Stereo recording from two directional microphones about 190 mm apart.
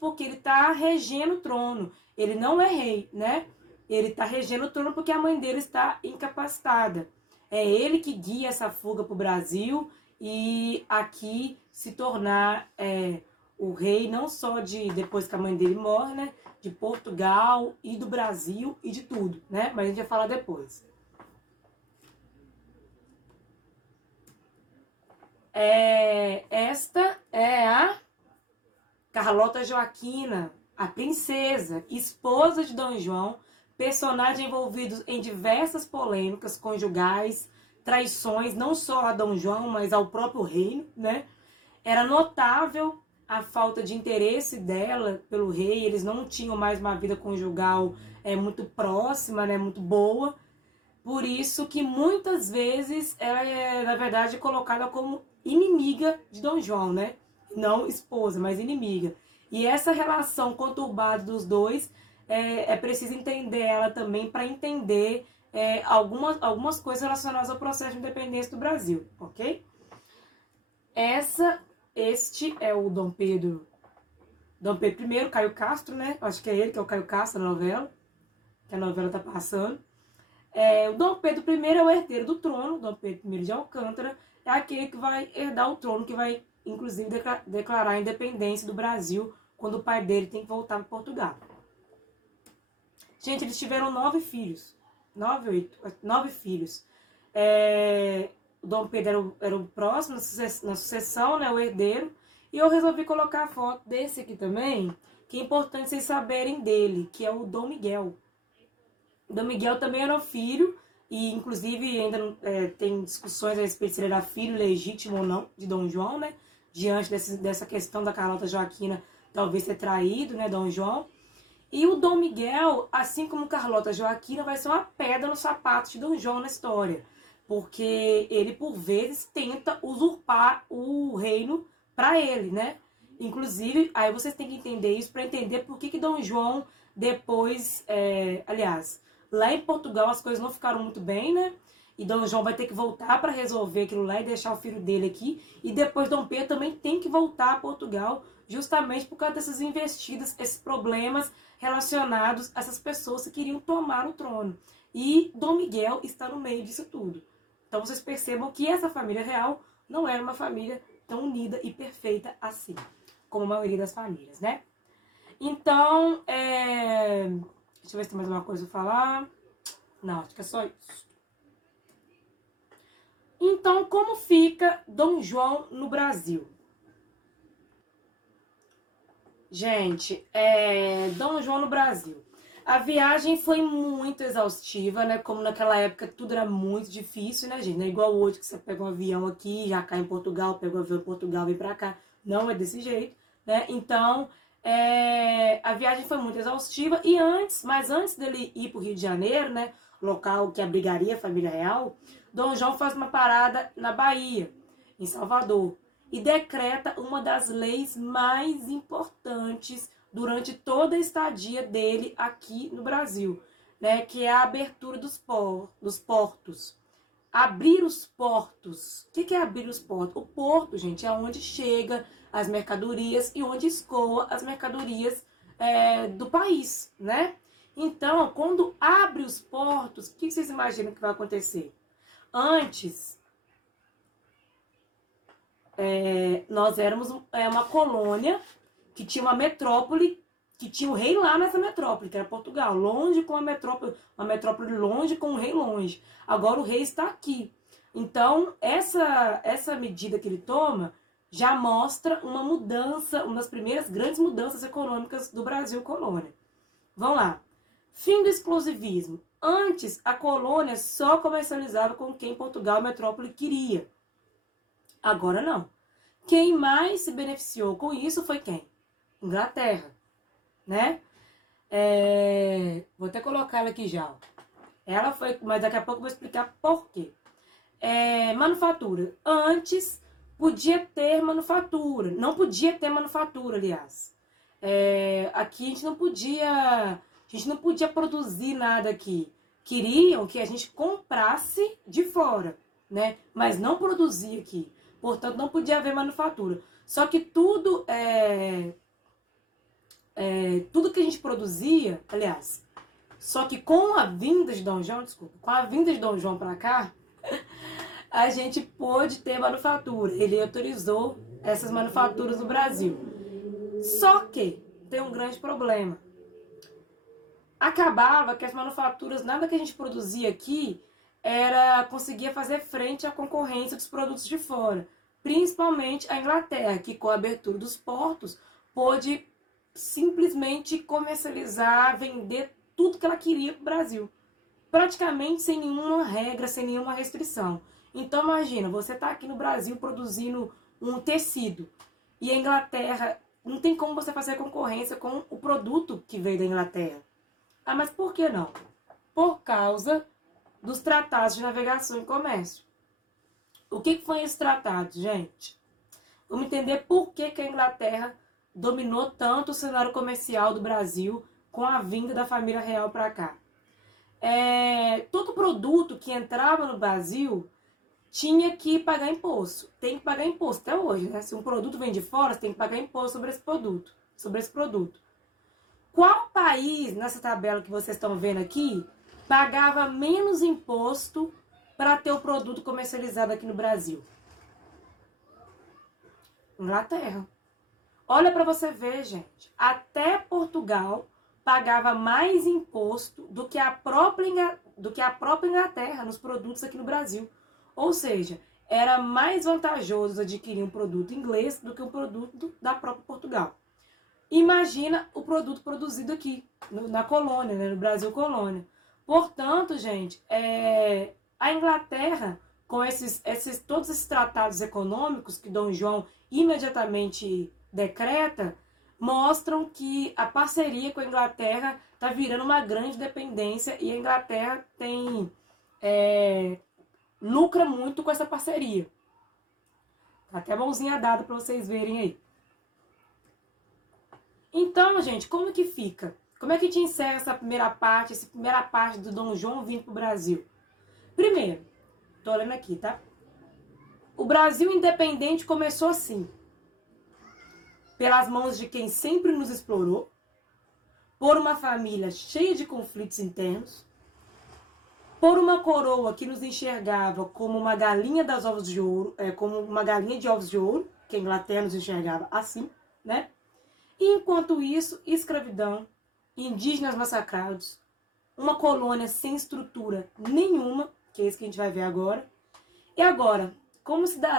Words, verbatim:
porque ele está regendo o trono. Ele não é rei, né? Ele está regendo o trono porque a mãe dele está incapacitada. É ele que guia essa fuga para o Brasil e aqui se tornar é, o rei não só de depois que a mãe dele morre, né? De Portugal e do Brasil e de tudo, né? Mas a gente vai falar depois. É, esta é a Carlota Joaquina, a princesa, esposa de Dom João, personagem envolvido em diversas polêmicas conjugais, traições, não só a Dom João, mas ao próprio reino, né? Era notável a falta de interesse dela pelo rei, eles não tinham mais uma vida conjugal é, muito próxima, né? Muito boa. Por isso que muitas vezes ela é, na verdade, colocada como inimiga de Dom João, né? Não esposa, mas inimiga. E essa relação conturbada dos dois, é, é preciso entender ela também para entender é, algumas, algumas coisas relacionadas ao processo de independência do Brasil, ok? Essa, este é o Dom Pedro, Dom Pedro primeiro, Caio Castro, né? Acho que é ele que é o Caio Castro na novela, que a novela tá passando. É, o Dom Pedro primeiro é o herdeiro do trono, Dom Pedro primeiro de Alcântara, é aquele que vai herdar o trono, que vai, inclusive, declarar a independência do Brasil quando o pai dele tem que voltar para Portugal. Gente, eles tiveram nove filhos. Nove, oito, nove filhos. É, o Dom Pedro era o, era o próximo na sucessão, né, o herdeiro. E eu resolvi colocar a foto desse aqui também, que é importante vocês saberem dele, que é o Dom Miguel. O Dom Miguel também era filho, e inclusive ainda é, tem discussões a respeito se ele era filho legítimo ou não de Dom João, né? Diante desse, dessa questão da Carlota Joaquina talvez ter traído, né, Dom João. E o Dom Miguel, assim como Carlota Joaquina, vai ser uma pedra no sapato de Dom João na história. Porque ele, por vezes, tenta usurpar o reino para ele, né? Inclusive, aí vocês têm que entender isso para entender por que que Dom João depois, é, aliás, lá em Portugal as coisas não ficaram muito bem, né? E Dom João vai ter que voltar para resolver aquilo lá e deixar o filho dele aqui. E depois Dom Pedro também tem que voltar a Portugal, justamente por causa dessas investidas, esses problemas relacionados a essas pessoas que queriam tomar o trono. E Dom Miguel está no meio disso tudo. Então vocês percebam que essa família real não era uma família tão unida e perfeita assim, como a maioria das famílias, né? Então, é... deixa eu ver se tem mais uma coisa a falar. Não, acho que é só isso. Então, como fica Dom João no Brasil? Gente, é... Dom João no Brasil. A viagem foi muito exaustiva, né? Como naquela época tudo era muito difícil, né, gente? Não é igual hoje que você pega um avião aqui, já cai em Portugal, pega um avião em Portugal, vem pra cá. Não é desse jeito, né? Então, é... a viagem foi muito exaustiva. E antes, mas antes dele ir pro Rio de Janeiro, né? Local que abrigaria a família real, Dom João faz uma parada na Bahia, em Salvador, e decreta uma das leis mais importantes durante toda a estadia dele aqui no Brasil, né, que é a abertura dos, por, dos portos. Abrir os portos. O que é abrir os portos? O porto, gente, é onde chega as mercadorias e onde escoa as mercadorias é, do país, né? Então, quando abre os portos, o que vocês imaginam que vai acontecer? Antes, é, nós éramos é, uma colônia que tinha uma metrópole, que tinha um rei lá nessa metrópole, que era Portugal, longe com a metrópole, uma metrópole longe com um rei longe. Agora o rei está aqui. Então, essa, essa medida que ele toma já mostra uma mudança, uma das primeiras grandes mudanças econômicas do Brasil colônia. Vamos lá. Fim do exclusivismo. Antes, a colônia só comercializava com quem Portugal metrópole queria. Agora não. Quem mais se beneficiou com isso foi quem? Inglaterra, né? É... Vou até colocar ela aqui já. Ó. Ela foi, mas daqui a pouco eu vou explicar por quê. É... Manufatura. Antes, podia ter manufatura. Não podia ter manufatura, aliás. É... Aqui a gente não podia... A gente não podia produzir nada aqui. Queriam que a gente comprasse de fora, né? Mas não produzia aqui. Portanto, não podia haver manufatura. Só que tudo, é, é, tudo que a gente produzia, aliás, só que com a vinda de Dom João, desculpa, com a vinda de Dom João para cá, a gente pôde ter manufatura. Ele autorizou essas manufaturas no Brasil. Só que tem um grande problema. Acabava que as manufaturas, nada que a gente produzia aqui, era conseguia fazer frente à concorrência dos produtos de fora. Principalmente a Inglaterra, que com a abertura dos portos, pôde simplesmente comercializar, vender tudo que ela queria para o Brasil. Praticamente sem nenhuma regra, sem nenhuma restrição. Então imagina, você está aqui no Brasil produzindo um tecido. E a Inglaterra, não tem como você fazer concorrência com o produto que veio da Inglaterra. Ah, mas por que não? Por causa dos tratados de navegação e comércio. O que foi esse tratado, gente? Vamos entender por que, que a Inglaterra dominou tanto o cenário comercial do Brasil com a vinda da família real para cá. É, todo produto que entrava no Brasil tinha que pagar imposto. Tem que pagar imposto até hoje, né? Se um produto vem de fora, você tem que pagar imposto sobre esse produto. Sobre esse produto. Qual país, nessa tabela que vocês estão vendo aqui, pagava menos imposto para ter o produto comercializado aqui no Brasil? Inglaterra. Olha para você ver, gente. Até Portugal pagava mais imposto do que, a própria, do que a própria Inglaterra nos produtos aqui no Brasil. Ou seja, era mais vantajoso adquirir um produto inglês do que um produto da própria Portugal. Imagina o produto produzido aqui, no, na colônia, né, no Brasil colônia. Portanto, gente, é, a Inglaterra, com esses, esses, todos esses tratados econômicos que Dom João imediatamente decreta, mostram que a parceria com a Inglaterra está virando uma grande dependência e a Inglaterra tem, é, lucra muito com essa parceria. Tá até mãozinha dada para vocês verem aí. Então, gente, como que fica? Como é que a gente encerra essa primeira parte, essa primeira parte do Dom João vindo para o Brasil? Primeiro, tô olhando aqui, tá? O Brasil independente começou assim. Pelas mãos de quem sempre nos explorou, por uma família cheia de conflitos internos, por uma coroa que nos enxergava como uma galinha das ovos de ouro, é, como uma galinha de ovos de ouro, que a Inglaterra nos enxergava assim, né? E enquanto isso, escravidão, indígenas massacrados, uma colônia sem estrutura nenhuma, que é isso que a gente vai ver agora. E agora, como se dará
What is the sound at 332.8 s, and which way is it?
A woman's voice, 20° left (ahead or behind).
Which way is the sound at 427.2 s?
25° left (ahead or behind).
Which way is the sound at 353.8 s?
20° left (ahead or behind).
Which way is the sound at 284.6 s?
20° left (ahead or behind).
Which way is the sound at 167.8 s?
20° left (ahead or behind).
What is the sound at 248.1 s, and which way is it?
Speech, 20° left (ahead or behind).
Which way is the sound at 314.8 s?
20° left (ahead or behind).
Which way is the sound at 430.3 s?
20° left (ahead or behind).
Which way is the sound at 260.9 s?
20° left (ahead or behind).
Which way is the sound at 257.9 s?
20° left (ahead or behind).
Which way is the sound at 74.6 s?
20° left (ahead or behind).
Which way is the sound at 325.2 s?
20° left (ahead or behind).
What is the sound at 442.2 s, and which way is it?
Speech, 20° left (ahead or behind).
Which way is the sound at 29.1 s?
15° left (ahead or behind).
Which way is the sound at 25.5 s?
20° left (ahead or behind).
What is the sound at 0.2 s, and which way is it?
Speech, 20° left (ahead or behind).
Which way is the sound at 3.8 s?
15° left (ahead or behind).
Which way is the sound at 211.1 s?
20° left (ahead or behind).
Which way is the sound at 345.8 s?
15° left (ahead or behind).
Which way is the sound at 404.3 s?
20° left (ahead or behind).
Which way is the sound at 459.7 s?
20° left (ahead or behind).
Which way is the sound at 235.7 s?
20° left (ahead or behind).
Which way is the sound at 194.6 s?
20° left (ahead or behind).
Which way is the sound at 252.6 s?
25° left (ahead or behind).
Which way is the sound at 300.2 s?
20° left (ahead or behind).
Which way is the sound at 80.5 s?
15° left (ahead or behind).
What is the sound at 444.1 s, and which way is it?
Speech, 20° left (ahead or behind).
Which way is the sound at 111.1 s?
15° left (ahead or behind).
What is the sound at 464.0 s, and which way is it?
A woman's voice, 20° left (ahead or behind).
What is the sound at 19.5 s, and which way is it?
Speech, 15° left (ahead or behind).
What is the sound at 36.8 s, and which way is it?
A woman's voice, 15° left (ahead or behind).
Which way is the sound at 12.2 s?
15° left (ahead or behind).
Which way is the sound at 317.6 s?
20° left (ahead or behind).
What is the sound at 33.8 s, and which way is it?
Speech, 20° left (ahead or behind).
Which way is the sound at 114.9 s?
20° left (ahead or behind).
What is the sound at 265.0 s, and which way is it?
Speech, 20° left (ahead or behind).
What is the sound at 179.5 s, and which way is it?
Speech, 20° left (ahead or behind).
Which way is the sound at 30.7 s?
20° left (ahead or behind).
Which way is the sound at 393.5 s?
20° left (ahead or behind).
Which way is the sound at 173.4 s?
20° left (ahead or behind).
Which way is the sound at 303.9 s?
20° left (ahead or behind).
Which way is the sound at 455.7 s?
20° left (ahead or behind).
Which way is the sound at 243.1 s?
20° left (ahead or behind).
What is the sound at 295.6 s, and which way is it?
Speech, 20° left (ahead or behind).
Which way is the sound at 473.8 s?
20° left (ahead or behind).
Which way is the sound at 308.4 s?
20° left (ahead or behind).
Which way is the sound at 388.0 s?
20° left (ahead or behind).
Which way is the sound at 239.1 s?
20° left (ahead or behind).